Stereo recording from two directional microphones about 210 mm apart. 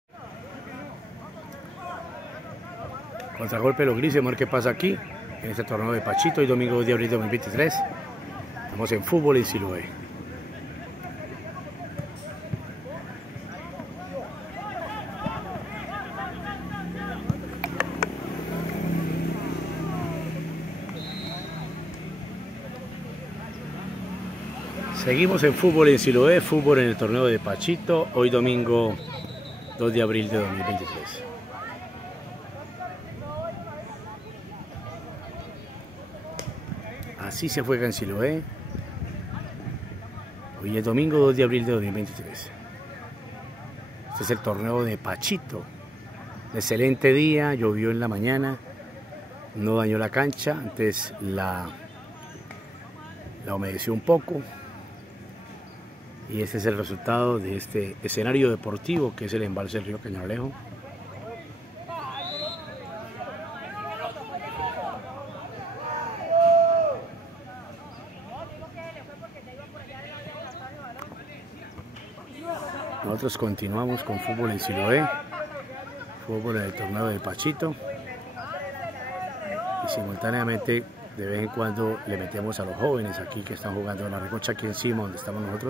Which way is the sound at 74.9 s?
15° right (ahead or behind).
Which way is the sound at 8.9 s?
10° right (ahead or behind).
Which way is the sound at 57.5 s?
5° left (ahead or behind).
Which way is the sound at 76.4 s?
15° right (ahead or behind).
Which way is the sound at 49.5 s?
10° right (ahead or behind).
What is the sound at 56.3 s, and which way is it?
Speech, 5° right (ahead or behind).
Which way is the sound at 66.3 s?
30° right (ahead or behind).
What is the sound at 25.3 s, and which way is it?
Speech, 5° left (ahead or behind).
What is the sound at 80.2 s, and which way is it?
Speech, 15° right (ahead or behind).